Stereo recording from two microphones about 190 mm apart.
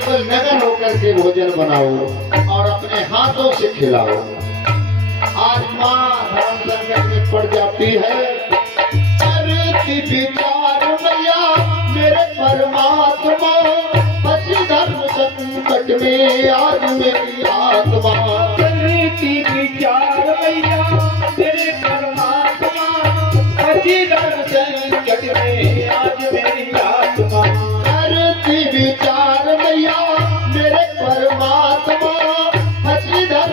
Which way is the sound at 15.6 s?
25° right (ahead or behind).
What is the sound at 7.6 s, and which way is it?
Speech, 30° right (ahead or behind).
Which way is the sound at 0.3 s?
20° right (ahead or behind).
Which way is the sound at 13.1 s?
35° right (ahead or behind).